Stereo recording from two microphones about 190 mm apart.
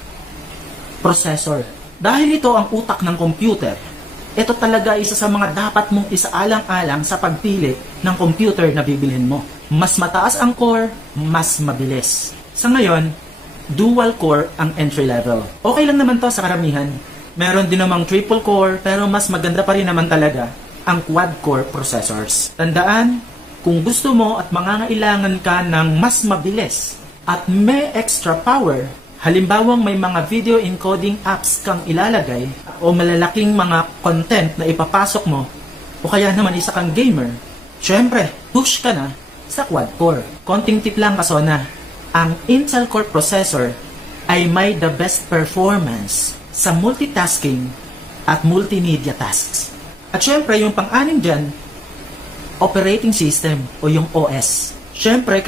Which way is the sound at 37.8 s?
Centre (ahead or behind).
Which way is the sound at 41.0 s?
Centre (ahead or behind).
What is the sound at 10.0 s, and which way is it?
Speech, centre (ahead or behind).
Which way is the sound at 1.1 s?
5° right (ahead or behind).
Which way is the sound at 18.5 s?
Centre (ahead or behind).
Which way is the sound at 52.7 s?
Centre (ahead or behind).